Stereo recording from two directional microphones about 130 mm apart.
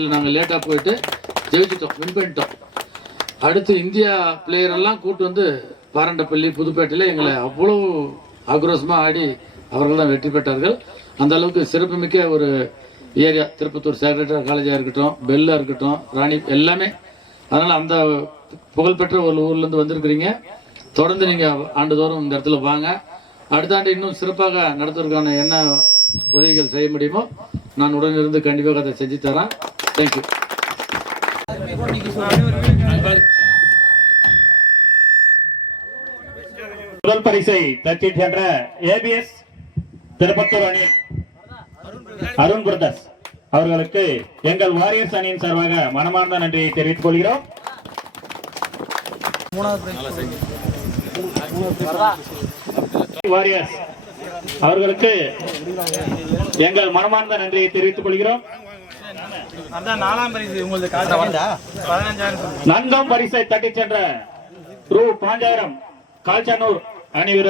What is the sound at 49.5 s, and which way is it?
Speech, 35° right (ahead or behind).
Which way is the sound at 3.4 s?
40° right (ahead or behind).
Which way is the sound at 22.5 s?
40° right (ahead or behind).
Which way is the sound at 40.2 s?
40° right (ahead or behind).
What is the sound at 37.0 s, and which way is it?
A man's voice, 35° right (ahead or behind).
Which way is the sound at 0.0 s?
45° right (ahead or behind).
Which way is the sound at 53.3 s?
45° right (ahead or behind).